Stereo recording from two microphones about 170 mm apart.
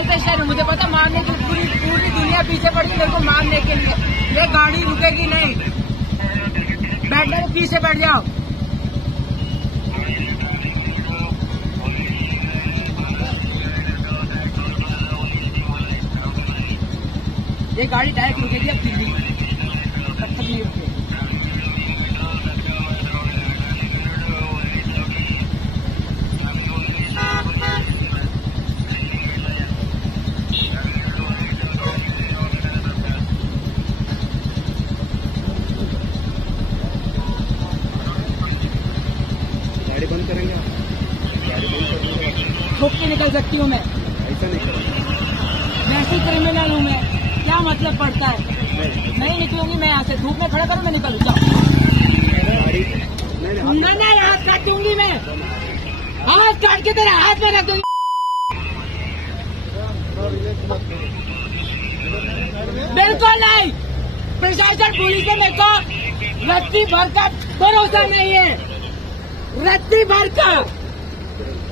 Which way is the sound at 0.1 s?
30° right (ahead or behind).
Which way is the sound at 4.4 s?
15° right (ahead or behind).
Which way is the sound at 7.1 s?
20° right (ahead or behind).